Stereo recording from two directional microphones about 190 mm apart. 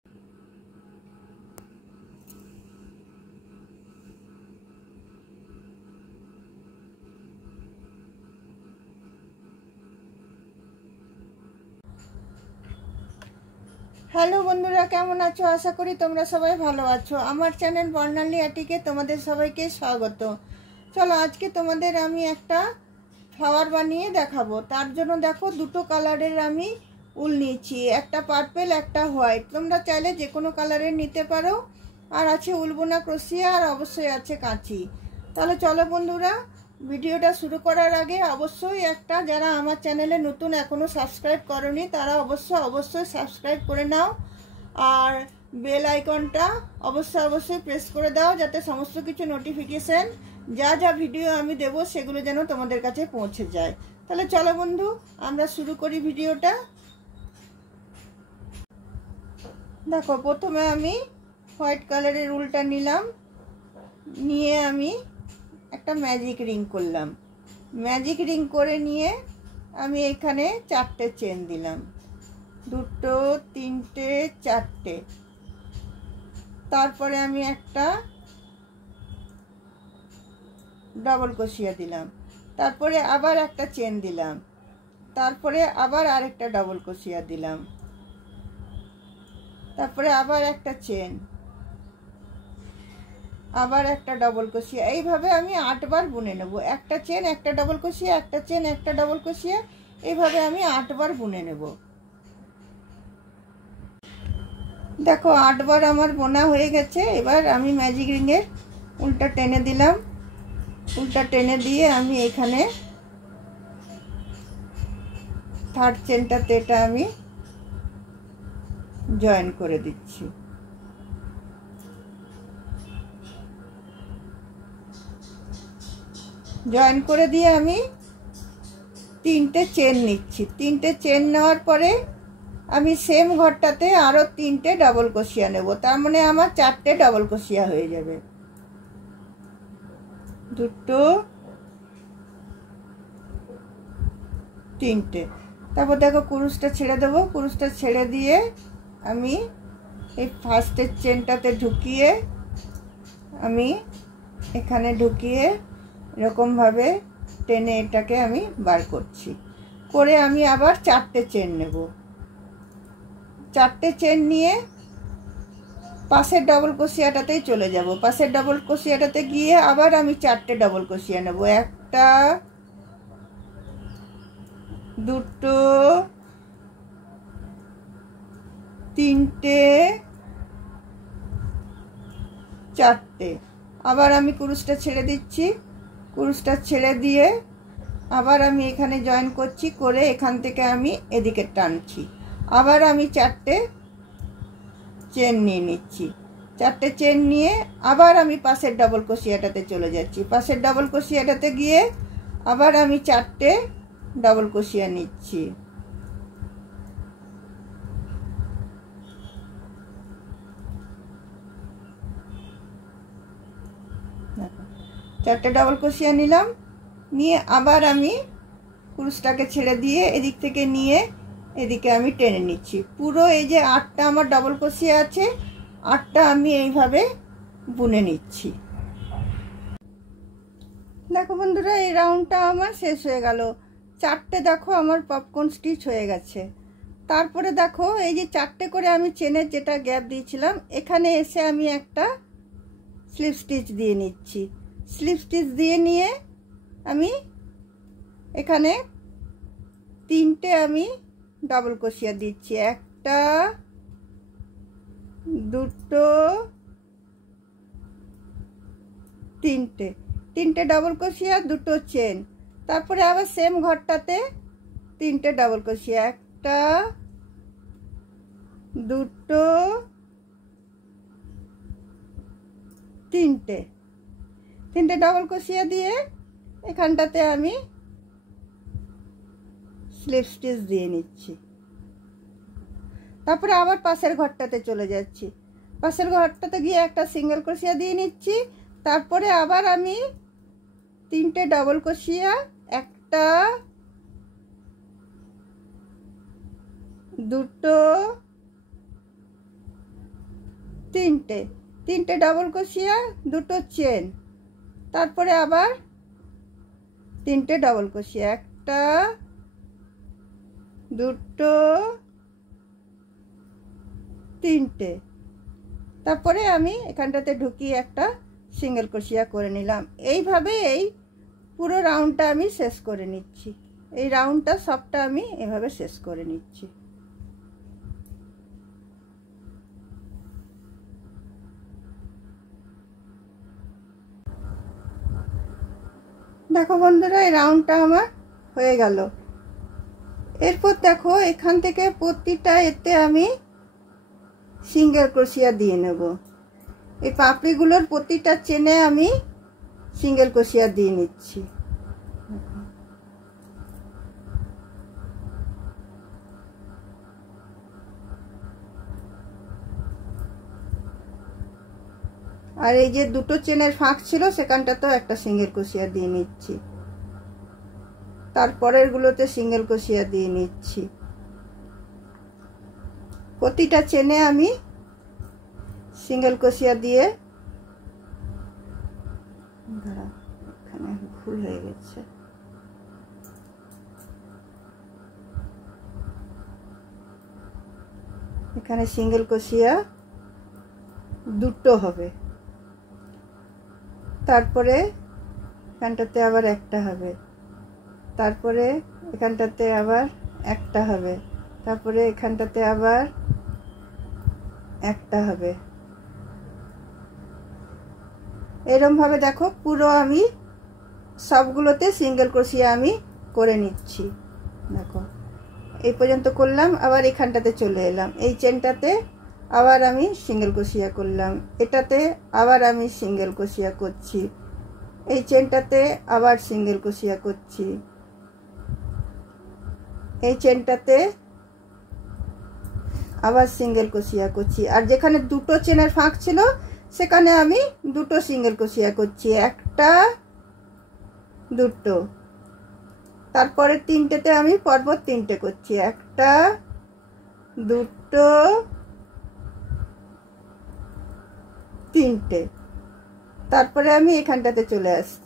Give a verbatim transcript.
Hello बंधुरा केमन आछो आशा करी तोमरा सबाई भालो आछो। आमार चैनल बर्णाली आटिके तोमादेर सबाइके स्वागत। चलो आज के तोमादेर आमी एकटा फ्लावर बानिये देखाबो। तार जोन्नो देखो दुटो कालारेर आमी उल निয়েছি, একটা পার্পল একটা হোয়াইট। তোমরা চাইলে যে কোনো কালারের নিতে পারো। আর আছে উলবোনা ক্রোশিয়া আর অবশ্যই আছে কাঁচি। তাহলে চলো বন্ধুরা ভিডিওটা শুরু করার আগে অবশ্যই একটা যারা আমার চ্যানেলে নতুন এখনো সাবস্ক্রাইব করোনি তারা অবশ্যই অবশ্যই সাবস্ক্রাইব করে নাও আর বেল আইকনটা অবশ্যই অবশ্যই প্রেস করে দাও যাতে সমস্ত কিছু নোটিফিকেশন যা যা ভিডিও আমি দেব সেগুলো যেন তোমাদের কাছে পৌঁছে যায়। তাহলে চলো বন্ধু আমরা শুরু করি ভিডিওটা। দেখো প্রথমে আমি হোয়াইট কালারের উলটা নিলাম, নিয়ে আমি একটা ম্যাজিক রিং করলাম। ম্যাজিক রিং করে নিয়ে আমি এখানে চারটে চেন দিলাম, দুটো তিনটে চারটে। তারপরে আমি একটা ডবল ক্রোশিয়া দিলাম, তারপরে আবার একটা চেন দিলাম, তারপরে আবার আরেকটা ডবল ক্রোশিয়া দিলাম, তারপরে আবার একটা চেন, আবার একটা ডবল ক্রোশিয়া। এইভাবে আমি আটবার বুনে নেব। একটা চেন একটা ডবল ক্রোশিয়া, একটা চেন একটা ডবল ক্রোশিয়া, এইভাবে আমি আটবার বুনে নেব। দেখো আটবার আমার বোনা হয়ে গেছে। এবার আমি ম্যাজিক রিংয়ের উল্টা টেনে দিলাম, উল্টা টেনে দিয়ে আমি এখানে থার্ড চেনটাতে এটা আমি জয়েন করে দিচ্ছি। জয়েন করে দিয়ে আমি তিনটে চেন নিচ্ছি। তিনটে চেন নেওয়ার পরে আমি সেম ঘরটাতে আরও তিনটে ডবল ক্রোশিয়া নেব। তার মানে আমার চারটে ডবল ক্রোশিয়া হয়ে যাবে। দুটো তিনটে। তারপর দেখো কুরুশটা ছেড়ে দেবো। কুরুশটা ছেড়ে দিয়ে আমি এই ফার্স্টের চেনটাতে ঢুকিয়ে আমি এখানে ঢুকিয়ে এরকমভাবে টেনে এটাকে আমি বার করছি। করে আমি আবার চারটে চেন নেব। চারটে চেন নিয়ে পাশের ডবল ক্রোশিয়াটাতেই চলে যাব। পাশের ডবল ক্রোশিয়াটাতে গিয়ে আবার আমি চারটে ডবল ক্রোশিয়া নেব। একটা দুটো তিনটে চারটে। আবার আমি কুরুশটা ছেড়ে দিচ্ছি। কুরুশটা ছেড়ে দিয়ে আবার আমি এখানে জয়েন করছি, করে এখান থেকে আমি এদিকে টানছি। আবার আমি চারটে চেন নিয়ে নিচ্ছি। চারটে চেন নিয়ে আবার আমি পাশের ডবল ক্রোশিয়াটাতে চলে যাচ্ছি। পাশের ডবল ক্রোশিয়াটাতে গিয়ে আবার আমি চারটে ডবল ক্রোশিয়া নিচ্ছি। চারটে ডবল ক্রোশিয়া নিলাম, নিয়ে আবার আমি কুরুশটাকে ছেড়ে দিয়ে এদিক থেকে নিয়ে এদিকে আমি টেনে নিচ্ছি। পুরো এই যে আটটা আমার ডবল ক্রোশিয়া আছে, আটটা আমি এইভাবে বুনে নিচ্ছি। দেখো বন্ধুরা এই রাউন্ডটা আমার শেষ হয়ে গেল। চারটে দেখো আমার পপকর্ন স্টিচ হয়ে গেছে। তারপরে দেখো এই যে চারটে করে আমি চেনের যেটা গ্যাপ দিয়েছিলাম এখানে এসে আমি একটা স্লিপ স্টিচ দিয়ে নিচ্ছি। স্লিপ স্টিচ দিয়ে নিয়ে আমি এখানে তিনটে আমি ডাবল ক্রোশিয়া দিচ্ছি, একটা, দুটো, তিনটে, তিনটে ডাবল ক্রোশিয়া, দুটো চেন। তারপরে আবার সেম ঘরটাতে তিনটে ডাবল ক্রোশিয়া, একটা, দুটো, তিনটে, তিনটে ডাবল ক্রোশিয়া দিয়ে এখানটাতে আমি স্লিপ স্টিচ দিয়ে নিচ্ছি। তারপরে আবার পাশের ঘরটাতে চলে যাচ্ছি, পাশের ঘরটাতে গিয়ে একটা সিঙ্গেল ক্রোশিয়া দিয়ে নিচ্ছি। তারপরে আবার আমি তিনটে ডাবল ক্রোশিয়া, একটা, দুটো, তিনটে, তিনটে ডাবল ক্রোশিয়া, দুটো চেন। তারপরে আবার তিনটে ডাবল ক্রোশিয়া, একটা, দুটো, তিনটে। তারপরে আমি এখানটাতে ঢুকিয়ে একটা সিঙ্গেল ক্রোশিয়া করে নিলাম। এইভাবে এই পুরো রাউন্ডটা আমি শেষ করে নিচ্ছি, এই রাউন্ডটা সবটা আমি এভাবে শেষ করে নিচ্ছি। দেখো বন্ধুরা, এই রাউন্ডটা আমার হয়ে গেল। এরপর দেখো এখান থেকে প্রতিটা এতে আমি সিঙ্গেল ক্রোশিয়া দিয়ে নেব। এই পাপড়িগুলোর প্রতিটা চেনে আমি সিঙ্গেল ক্রোশিয়া দিয়ে নিচ্ছি। আর এই যে দুটো চেনের ফাঁক ছিল সেখানটাতেও একটা সিঙ্গেল ক্রোশিয়া দিয়ে নিচ্ছি। তারপরের গুলোতে সিঙ্গেল ক্রোশিয়া দিয়ে নিচ্ছি। প্রতিটা চেনে আমি সিঙ্গেল ক্রোশিয়া দিয়ে, এখানে ভুল হয়ে গেছে, এখানে সিঙ্গেল ক্রোশিয়া দুটো হবে, তারপরে এখানটাতে আবার একটা হবে, তারপরে এখানটাতে আবার একটা হবে, তারপরে এখানটাতে আবার একটা হবে। এরকম ভাবে দেখো পুরো আমি সবগুলোতে সিঙ্গেল ক্রোশিয়া আমি করে নিচ্ছি। দেখো এই পর্যন্ত করলাম, আবার এখানটাতে চলে এলাম, এই চেনটাতে আবার আমি সিঙ্গেল ক্রোশিয়া করলাম, এটাতে আবার আমি সিঙ্গেল ক্রোশিয়া করছি, এই চেনটাতে আবার সিঙ্গেল ক্রোশিয়া করছি, এই চেনটাতে আবার সিঙ্গেল ক্রোশিয়া করছি। আর যেখানে দুটো চেনের ফাঁক ছিল সেখানে আমি দুটো সিঙ্গেল ক্রোশিয়া করছি, একটা, দুটো। তারপরে তিনটেতে আমি পরপর তিনটে করছি, একটা, দুটো, তিনটে। তারপরে আমি এখানটাতে চলে আসছি,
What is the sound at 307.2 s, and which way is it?
A woman's voice, 25° right (ahead or behind).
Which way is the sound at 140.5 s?
35° right (ahead or behind).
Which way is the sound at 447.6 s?
15° right (ahead or behind).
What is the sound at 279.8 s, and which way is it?
A woman's voice, 25° right (ahead or behind).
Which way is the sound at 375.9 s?
20° right (ahead or behind).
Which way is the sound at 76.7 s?
30° right (ahead or behind).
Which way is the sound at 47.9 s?
35° right (ahead or behind).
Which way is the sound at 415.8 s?
20° right (ahead or behind).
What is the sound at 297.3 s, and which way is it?
A woman's voice, 25° right (ahead or behind).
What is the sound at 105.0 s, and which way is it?
A woman's voice, 35° right (ahead or behind).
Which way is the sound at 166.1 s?
35° right (ahead or behind).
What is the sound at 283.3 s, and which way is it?
A woman's voice, 25° right (ahead or behind).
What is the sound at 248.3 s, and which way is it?
A woman's voice, 30° right (ahead or behind).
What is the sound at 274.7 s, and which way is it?
A woman's voice, 25° right (ahead or behind).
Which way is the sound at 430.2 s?
20° right (ahead or behind).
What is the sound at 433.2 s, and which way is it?
A woman's voice, 15° right (ahead or behind).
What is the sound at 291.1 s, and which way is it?
A woman's voice, 25° right (ahead or behind).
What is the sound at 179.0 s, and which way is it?
A woman's voice, 35° right (ahead or behind).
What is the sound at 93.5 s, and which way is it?
A woman's voice, 30° right (ahead or behind).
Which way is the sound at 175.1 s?
35° right (ahead or behind).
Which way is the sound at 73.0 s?
30° right (ahead or behind).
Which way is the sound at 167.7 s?
35° right (ahead or behind).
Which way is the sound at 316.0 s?
25° right (ahead or behind).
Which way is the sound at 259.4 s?
25° right (ahead or behind).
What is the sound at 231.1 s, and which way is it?
A woman's voice, 25° right (ahead or behind).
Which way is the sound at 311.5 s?
25° right (ahead or behind).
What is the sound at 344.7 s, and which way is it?
Speech, 20° right (ahead or behind).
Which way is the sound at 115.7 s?
35° right (ahead or behind).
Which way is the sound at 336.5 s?
25° right (ahead or behind).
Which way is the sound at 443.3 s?
15° right (ahead or behind).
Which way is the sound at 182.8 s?
35° right (ahead or behind).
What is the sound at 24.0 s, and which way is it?
A woman's voice, 35° right (ahead or behind).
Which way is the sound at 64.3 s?
30° right (ahead or behind).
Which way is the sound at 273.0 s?
25° right (ahead or behind).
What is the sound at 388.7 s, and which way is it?
A woman's voice, 20° right (ahead or behind).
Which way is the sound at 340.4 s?
20° right (ahead or behind).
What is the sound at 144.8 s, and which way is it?
Speech, 35° right (ahead or behind).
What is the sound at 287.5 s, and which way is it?
A woman's voice, 25° right (ahead or behind).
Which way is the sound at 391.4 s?
15° right (ahead or behind).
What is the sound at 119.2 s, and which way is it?
A woman's voice, 35° right (ahead or behind).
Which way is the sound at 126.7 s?
35° right (ahead or behind).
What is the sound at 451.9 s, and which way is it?
A woman's voice, 15° right (ahead or behind).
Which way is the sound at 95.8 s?
30° right (ahead or behind).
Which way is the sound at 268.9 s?
25° right (ahead or behind).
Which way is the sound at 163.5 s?
35° right (ahead or behind).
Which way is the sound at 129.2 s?
35° right (ahead or behind).